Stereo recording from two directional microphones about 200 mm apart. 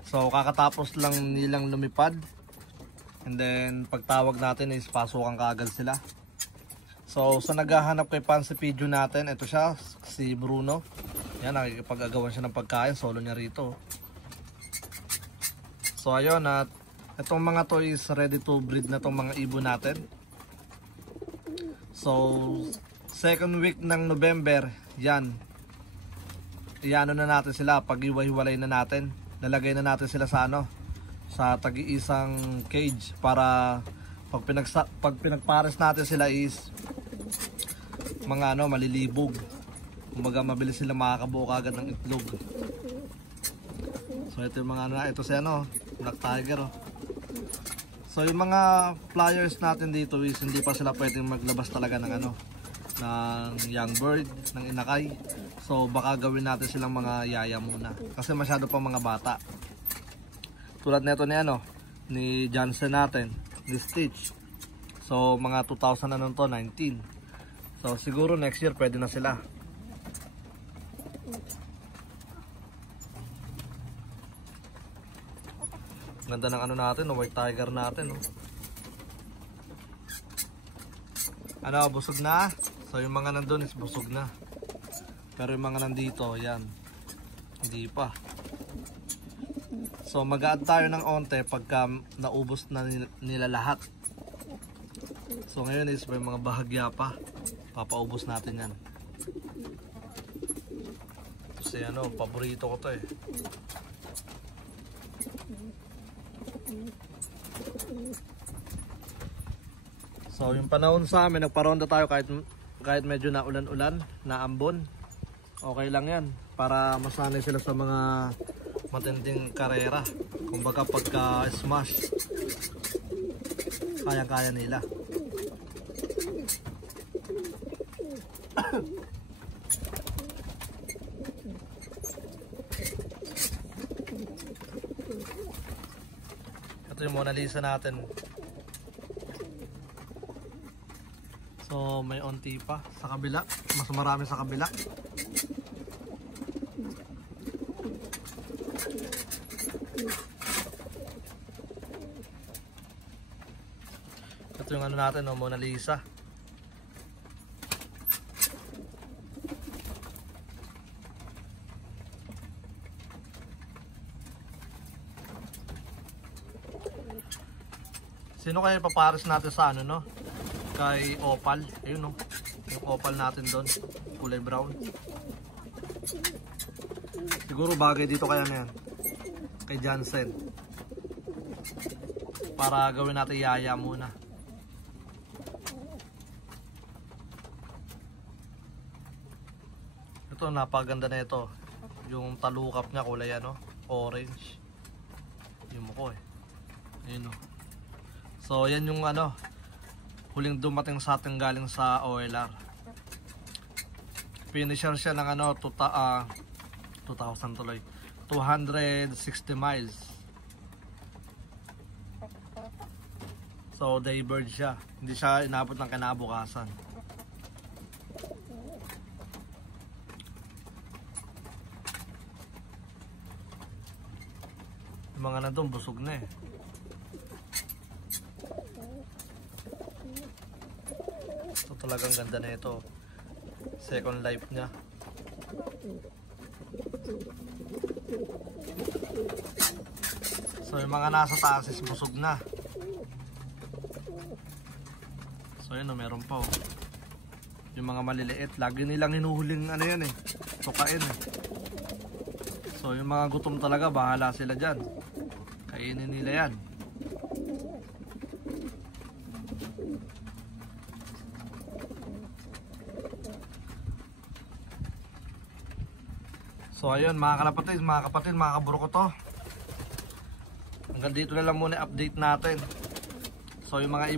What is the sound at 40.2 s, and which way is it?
Speech, centre (ahead or behind).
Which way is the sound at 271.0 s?
5° left (ahead or behind).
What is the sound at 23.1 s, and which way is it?
Speech, centre (ahead or behind).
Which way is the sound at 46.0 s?
Centre (ahead or behind).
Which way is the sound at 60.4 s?
5° left (ahead or behind).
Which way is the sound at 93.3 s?
Centre (ahead or behind).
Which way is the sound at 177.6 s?
15° left (ahead or behind).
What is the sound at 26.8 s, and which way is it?
Speech, centre (ahead or behind).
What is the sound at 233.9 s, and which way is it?
Speech, centre (ahead or behind).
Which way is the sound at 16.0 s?
Centre (ahead or behind).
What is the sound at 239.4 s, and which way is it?
Bird, 15° left (ahead or behind).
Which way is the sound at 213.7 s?
10° left (ahead or behind).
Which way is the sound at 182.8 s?
5° left (ahead or behind).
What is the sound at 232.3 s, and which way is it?
Speech, centre (ahead or behind).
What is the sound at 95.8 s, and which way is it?
Speech, centre (ahead or behind).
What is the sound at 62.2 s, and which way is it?
Speech, 5° left (ahead or behind).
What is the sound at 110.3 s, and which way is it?
Speech, 5° right (ahead or behind).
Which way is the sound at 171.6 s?
5° left (ahead or behind).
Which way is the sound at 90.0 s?
Centre (ahead or behind).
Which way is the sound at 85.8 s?
Centre (ahead or behind).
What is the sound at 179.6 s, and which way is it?
Speech, 15° left (ahead or behind).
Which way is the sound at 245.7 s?
5° left (ahead or behind).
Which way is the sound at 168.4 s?
5° left (ahead or behind).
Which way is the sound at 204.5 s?
5° left (ahead or behind).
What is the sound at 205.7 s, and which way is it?
Speech, 5° left (ahead or behind).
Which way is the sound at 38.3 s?
Centre (ahead or behind).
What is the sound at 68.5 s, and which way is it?
A man's voice, 5° left (ahead or behind).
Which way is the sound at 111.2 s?
10° left (ahead or behind).